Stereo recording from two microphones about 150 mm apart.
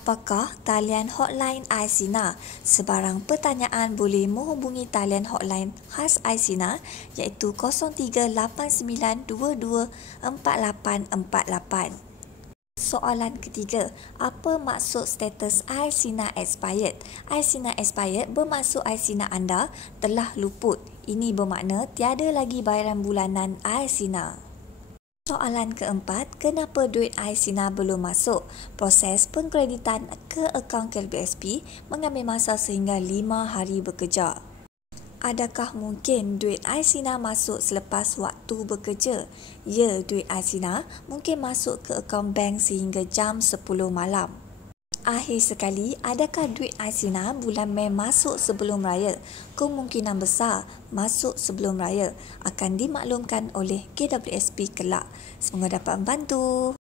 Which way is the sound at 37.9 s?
35° left (ahead or behind).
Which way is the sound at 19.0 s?
45° left (ahead or behind).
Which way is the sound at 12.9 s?
40° left (ahead or behind).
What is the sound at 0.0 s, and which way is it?
A woman's voice, 50° left (ahead or behind).